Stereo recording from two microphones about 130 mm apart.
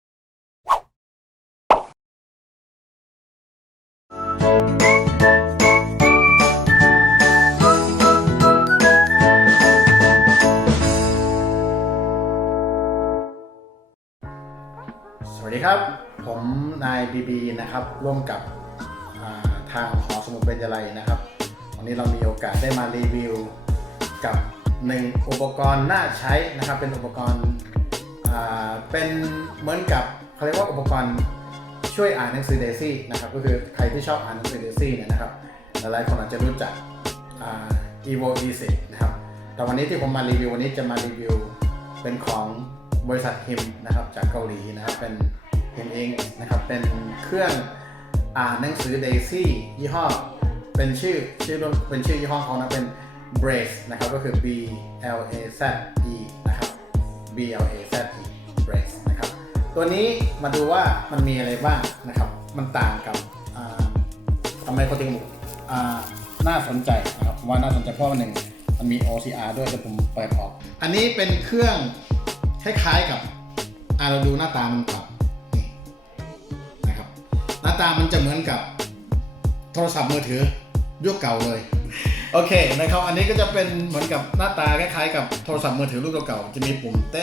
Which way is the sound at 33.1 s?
Centre (ahead or behind).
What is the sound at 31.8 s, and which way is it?
Music, centre (ahead or behind).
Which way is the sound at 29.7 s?
10° right (ahead or behind).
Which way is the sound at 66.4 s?
5° right (ahead or behind).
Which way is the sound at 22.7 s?
Centre (ahead or behind).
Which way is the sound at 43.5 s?
15° right (ahead or behind).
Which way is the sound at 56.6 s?
Centre (ahead or behind).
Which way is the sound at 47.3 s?
15° right (ahead or behind).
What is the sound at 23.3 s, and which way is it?
Music, centre (ahead or behind).